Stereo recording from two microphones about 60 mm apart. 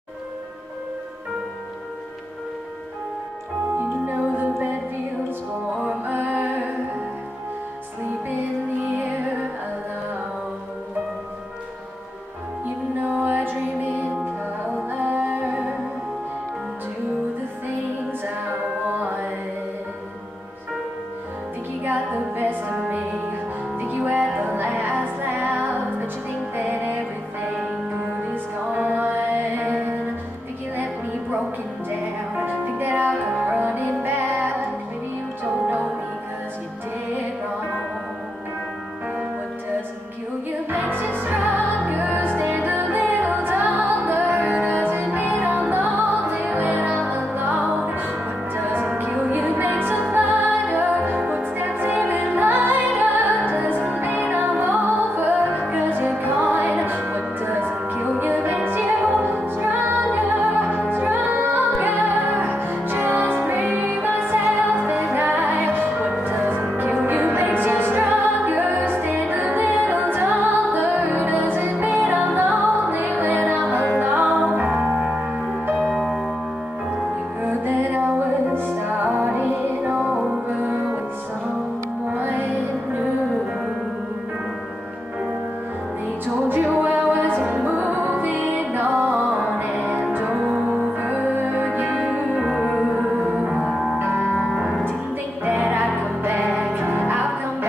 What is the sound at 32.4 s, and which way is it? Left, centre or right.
Music, right.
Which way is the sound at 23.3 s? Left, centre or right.
Right.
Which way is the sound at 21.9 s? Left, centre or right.
Right.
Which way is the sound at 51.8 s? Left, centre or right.
Right.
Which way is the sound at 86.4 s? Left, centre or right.
Right.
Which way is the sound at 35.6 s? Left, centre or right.
Right.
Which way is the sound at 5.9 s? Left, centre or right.
Right.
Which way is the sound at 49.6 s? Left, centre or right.
Right.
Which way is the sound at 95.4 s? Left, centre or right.
Right.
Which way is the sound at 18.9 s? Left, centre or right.
Right.